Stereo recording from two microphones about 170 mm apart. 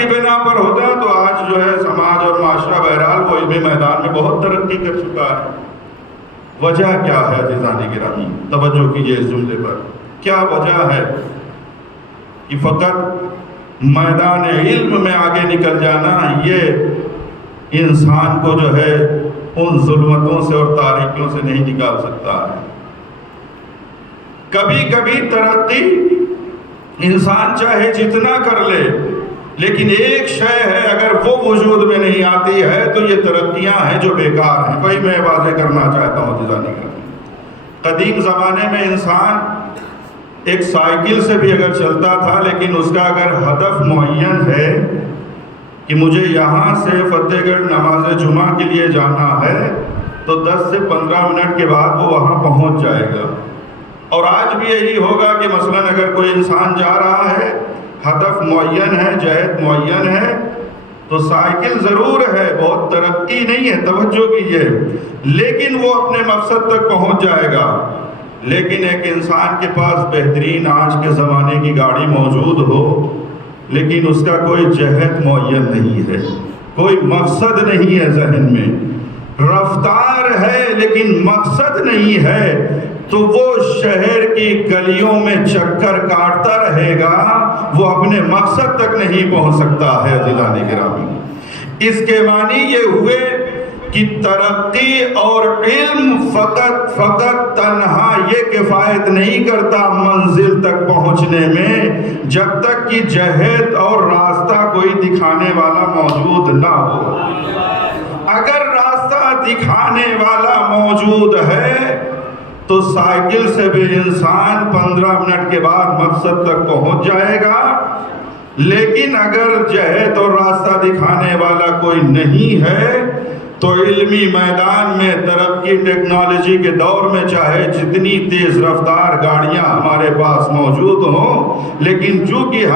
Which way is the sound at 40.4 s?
45° left (ahead or behind).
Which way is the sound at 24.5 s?
45° left (ahead or behind).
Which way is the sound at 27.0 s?
45° left (ahead or behind).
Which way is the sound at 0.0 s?
45° left (ahead or behind).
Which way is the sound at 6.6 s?
45° left (ahead or behind).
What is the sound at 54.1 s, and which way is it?
A man's voice, 45° left (ahead or behind).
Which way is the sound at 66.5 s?
45° left (ahead or behind).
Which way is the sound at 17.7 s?
45° left (ahead or behind).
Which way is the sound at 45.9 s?
45° left (ahead or behind).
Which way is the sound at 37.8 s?
45° left (ahead or behind).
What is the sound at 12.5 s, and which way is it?
A man's voice, 45° left (ahead or behind).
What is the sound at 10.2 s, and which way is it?
A man's voice, 45° left (ahead or behind).